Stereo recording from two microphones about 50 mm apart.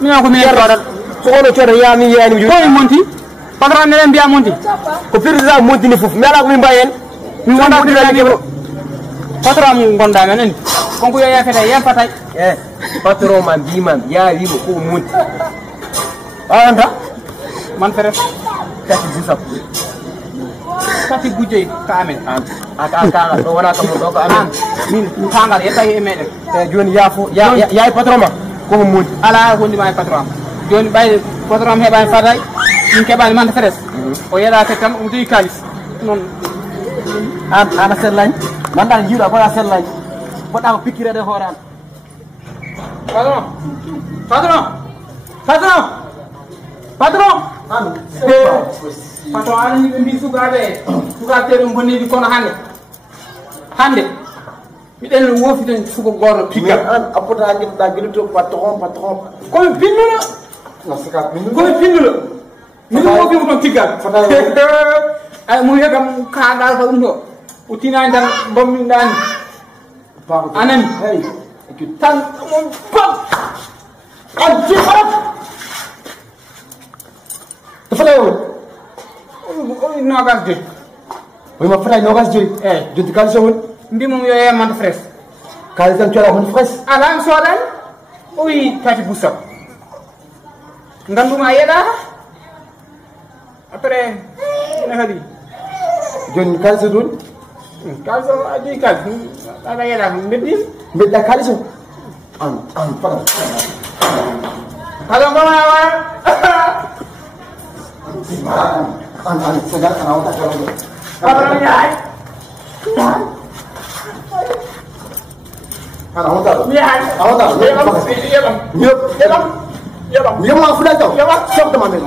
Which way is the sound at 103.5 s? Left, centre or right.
Centre.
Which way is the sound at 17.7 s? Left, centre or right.
Centre.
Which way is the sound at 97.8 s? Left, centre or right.
Centre.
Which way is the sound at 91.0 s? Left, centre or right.
Centre.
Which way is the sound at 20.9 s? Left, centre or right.
Centre.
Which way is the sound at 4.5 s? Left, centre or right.
Centre.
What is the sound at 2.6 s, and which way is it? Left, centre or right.
A man's voice, centre.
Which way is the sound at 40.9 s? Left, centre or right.
Centre.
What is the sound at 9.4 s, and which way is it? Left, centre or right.
A man's voice, centre.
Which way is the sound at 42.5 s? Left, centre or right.
Centre.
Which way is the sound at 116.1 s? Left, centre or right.
Centre.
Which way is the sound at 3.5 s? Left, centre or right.
Centre.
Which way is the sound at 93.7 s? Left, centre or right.
Centre.